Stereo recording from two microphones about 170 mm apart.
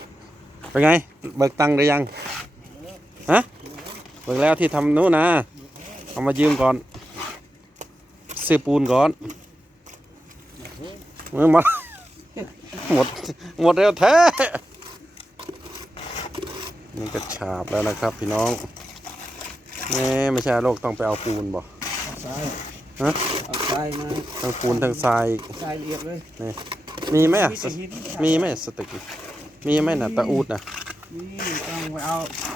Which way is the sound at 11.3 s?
10° right (ahead or behind).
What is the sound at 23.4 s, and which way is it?
Speech, 35° right (ahead or behind).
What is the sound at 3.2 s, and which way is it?
Speech, 10° right (ahead or behind).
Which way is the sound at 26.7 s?
30° right (ahead or behind).